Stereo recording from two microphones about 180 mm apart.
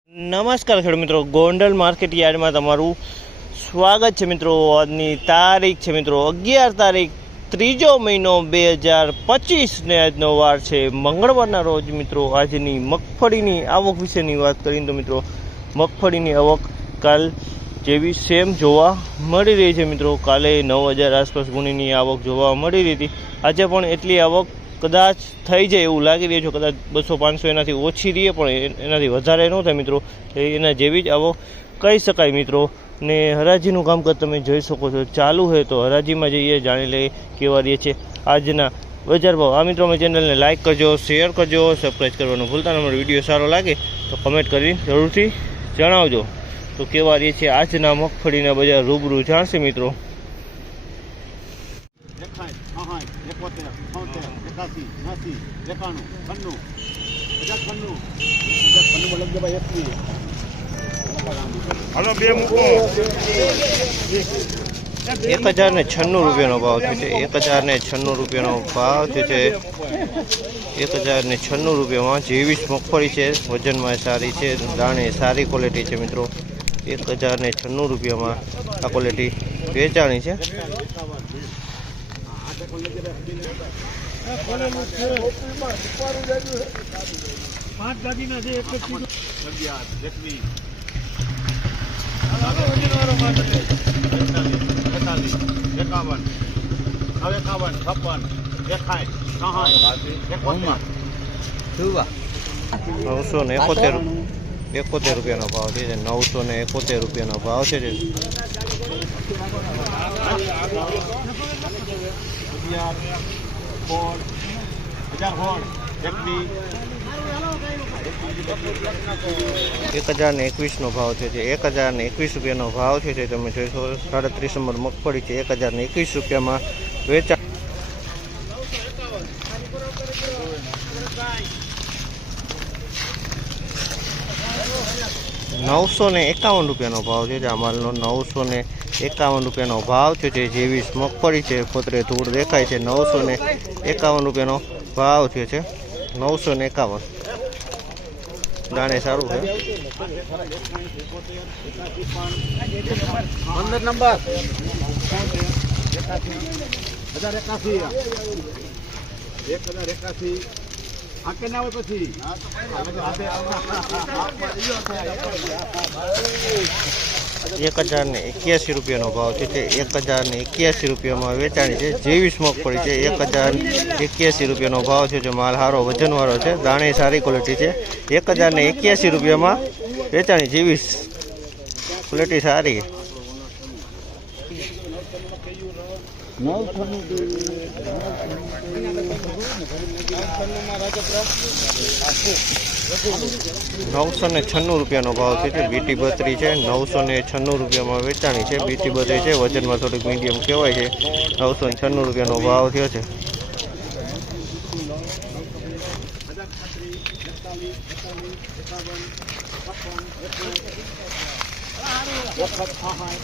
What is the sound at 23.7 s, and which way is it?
Speech, 5° left (ahead or behind).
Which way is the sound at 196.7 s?
10° right (ahead or behind).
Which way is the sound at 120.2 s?
5° right (ahead or behind).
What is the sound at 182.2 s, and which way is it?
Speech, 5° left (ahead or behind).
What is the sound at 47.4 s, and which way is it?
Speech, 10° left (ahead or behind).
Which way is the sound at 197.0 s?
Centre (ahead or behind).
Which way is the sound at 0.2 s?
Centre (ahead or behind).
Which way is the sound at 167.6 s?
10° left (ahead or behind).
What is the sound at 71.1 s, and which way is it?
Speech, centre (ahead or behind).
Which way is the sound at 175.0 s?
5° left (ahead or behind).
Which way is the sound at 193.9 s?
Centre (ahead or behind).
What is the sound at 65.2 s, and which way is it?
Speech, centre (ahead or behind).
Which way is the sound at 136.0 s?
Centre (ahead or behind).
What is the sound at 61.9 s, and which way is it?
Speech, 75° left (ahead or behind).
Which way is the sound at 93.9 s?
50° right (ahead or behind).